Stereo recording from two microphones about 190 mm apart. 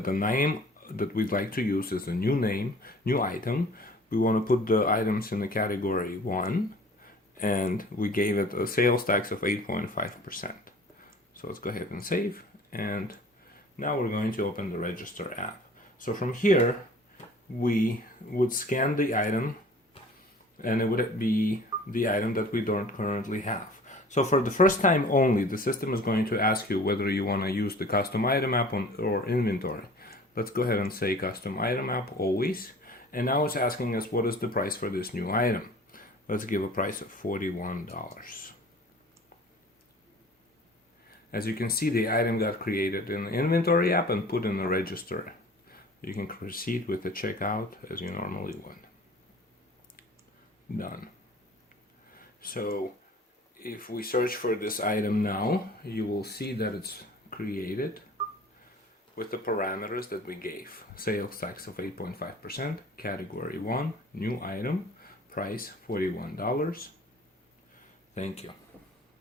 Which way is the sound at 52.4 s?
50° left (ahead or behind).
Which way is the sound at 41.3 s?
50° left (ahead or behind).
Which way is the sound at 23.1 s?
45° left (ahead or behind).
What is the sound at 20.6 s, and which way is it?
Speech, 50° left (ahead or behind).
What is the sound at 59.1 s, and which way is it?
Speech, 50° left (ahead or behind).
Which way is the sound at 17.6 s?
50° left (ahead or behind).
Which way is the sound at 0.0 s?
45° left (ahead or behind).